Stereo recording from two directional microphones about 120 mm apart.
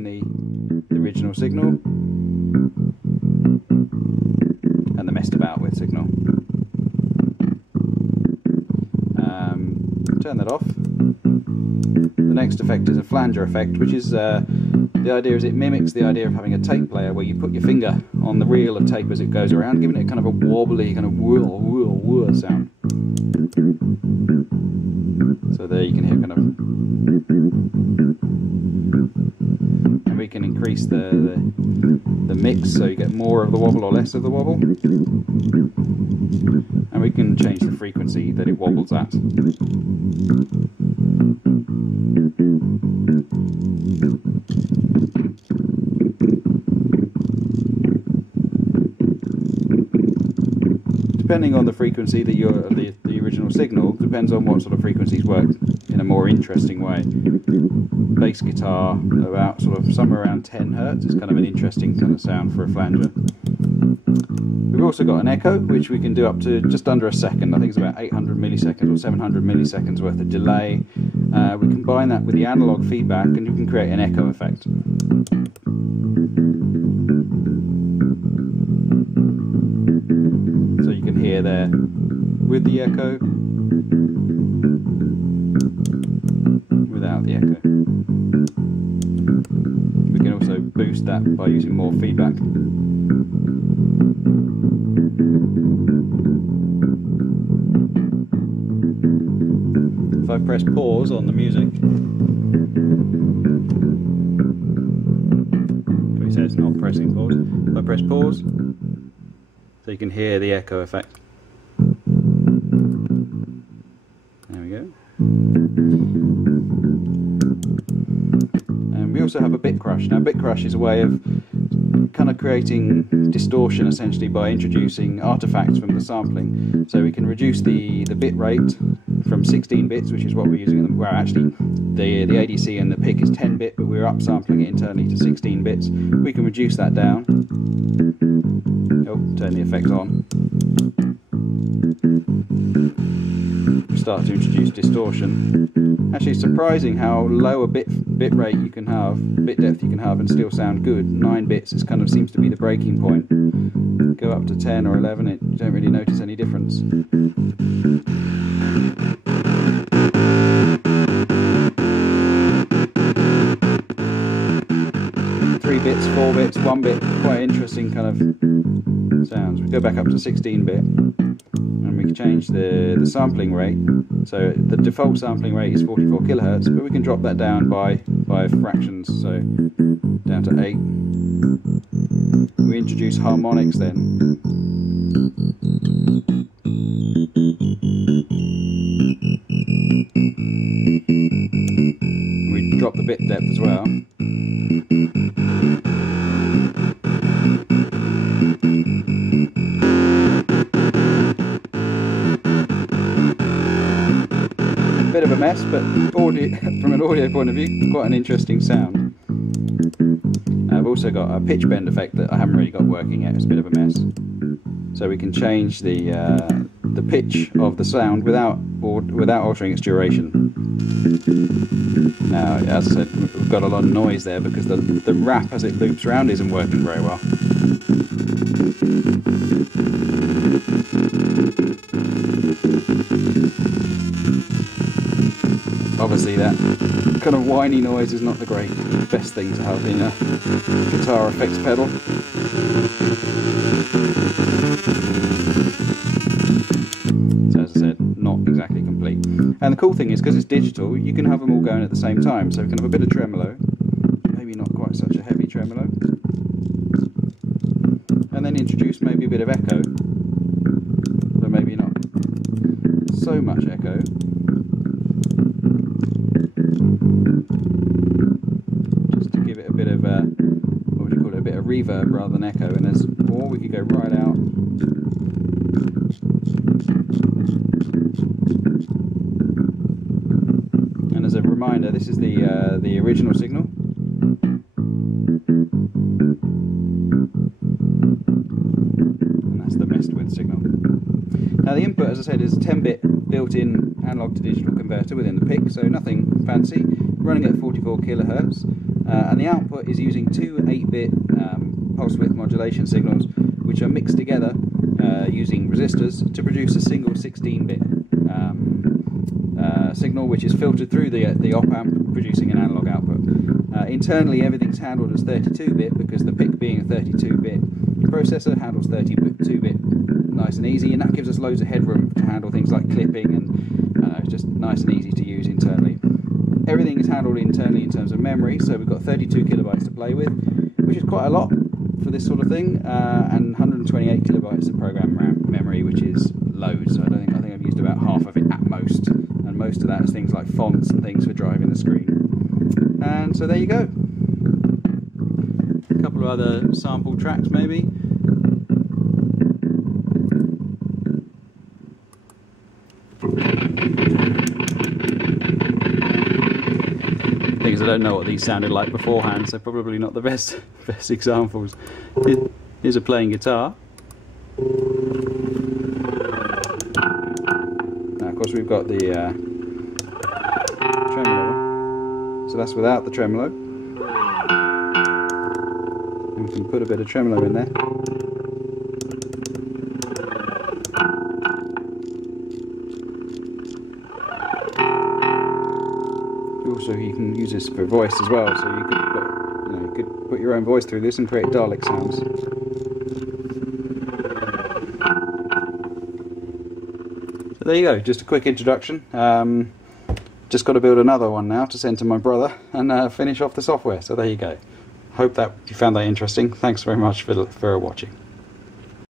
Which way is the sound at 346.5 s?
25° left (ahead or behind).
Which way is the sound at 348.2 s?
45° left (ahead or behind).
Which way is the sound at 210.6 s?
15° left (ahead or behind).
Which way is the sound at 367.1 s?
40° left (ahead or behind).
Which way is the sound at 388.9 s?
45° left (ahead or behind).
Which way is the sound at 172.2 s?
15° left (ahead or behind).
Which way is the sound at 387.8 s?
25° left (ahead or behind).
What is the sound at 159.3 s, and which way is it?
Music, 55° left (ahead or behind).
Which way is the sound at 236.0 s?
10° left (ahead or behind).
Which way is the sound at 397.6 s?
10° left (ahead or behind).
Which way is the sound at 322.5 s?
10° left (ahead or behind).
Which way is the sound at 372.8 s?
10° left (ahead or behind).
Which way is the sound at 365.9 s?
45° left (ahead or behind).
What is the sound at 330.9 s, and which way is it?
Speech, 25° left (ahead or behind).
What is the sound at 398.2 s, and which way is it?
Speech, 20° left (ahead or behind).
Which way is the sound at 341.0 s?
10° left (ahead or behind).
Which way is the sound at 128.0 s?
Centre (ahead or behind).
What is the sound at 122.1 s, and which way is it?
Speech, 15° left (ahead or behind).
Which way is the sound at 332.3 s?
10° left (ahead or behind).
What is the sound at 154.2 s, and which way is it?
Speech, 20° left (ahead or behind).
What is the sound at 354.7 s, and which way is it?
Vehicle, 55° left (ahead or behind).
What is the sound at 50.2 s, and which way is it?
Purr, centre (ahead or behind).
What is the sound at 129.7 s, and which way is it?
Speech, 20° left (ahead or behind).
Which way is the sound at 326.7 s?
5° left (ahead or behind).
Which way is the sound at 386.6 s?
5° left (ahead or behind).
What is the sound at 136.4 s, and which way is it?
Speech, 15° left (ahead or behind).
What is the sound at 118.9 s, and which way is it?
Speech, 10° left (ahead or behind).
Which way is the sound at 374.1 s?
50° left (ahead or behind).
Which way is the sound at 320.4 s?
30° left (ahead or behind).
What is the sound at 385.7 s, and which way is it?
Purr, centre (ahead or behind).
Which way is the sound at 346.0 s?
10° left (ahead or behind).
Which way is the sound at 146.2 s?
15° left (ahead or behind).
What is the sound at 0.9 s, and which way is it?
Speech, 25° left (ahead or behind).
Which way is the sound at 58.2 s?
20° left (ahead or behind).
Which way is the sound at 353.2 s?
50° left (ahead or behind).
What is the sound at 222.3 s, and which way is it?
Speech, 10° left (ahead or behind).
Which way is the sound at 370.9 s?
30° left (ahead or behind).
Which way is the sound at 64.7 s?
25° left (ahead or behind).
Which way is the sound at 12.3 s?
25° left (ahead or behind).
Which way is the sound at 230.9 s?
50° left (ahead or behind).